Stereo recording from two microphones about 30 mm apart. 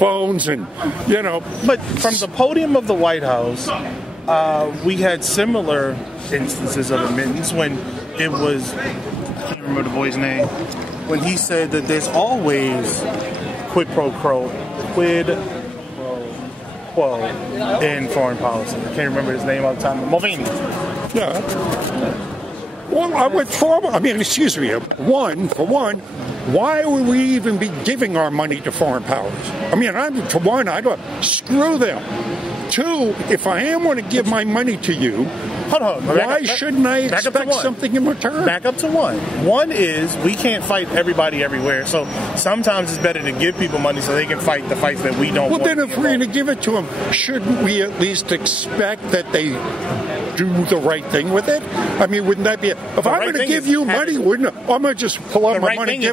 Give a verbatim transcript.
phones and, you know. But from the podium of the White House, uh, we had similar instances of admittance when it was, I can't remember the boy's name, when he said that there's always quid pro quo, quid pro quo in foreign policy. I can't remember his name all the time. Mulvaney. Yeah. Well, I would for, I mean, excuse me, one, for one, why would we even be giving our money to foreign powers? I mean, I'm, for one, I don't, screw them. Two, if I am going to give my money to you, hold on, why back, shouldn't I expect something in return? Back up to one. One is we can't fight everybody everywhere, so sometimes it's better to give people money so they can fight the fights that we don't well, want. Well, then if we're going to give it to them, shouldn't we at least expect that they do the right thing with it? I mean, wouldn't that be... A, if the I'm right going to give you money, wouldn't I, I'm going to just pull out my money and give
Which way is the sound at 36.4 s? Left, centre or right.
Right.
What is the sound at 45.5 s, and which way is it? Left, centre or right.
Speech, right.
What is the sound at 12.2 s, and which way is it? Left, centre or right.
Speech, left.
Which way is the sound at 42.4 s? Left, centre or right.
Left.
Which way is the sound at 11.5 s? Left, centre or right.
Left.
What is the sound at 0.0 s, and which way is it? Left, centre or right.
A man's voice, right.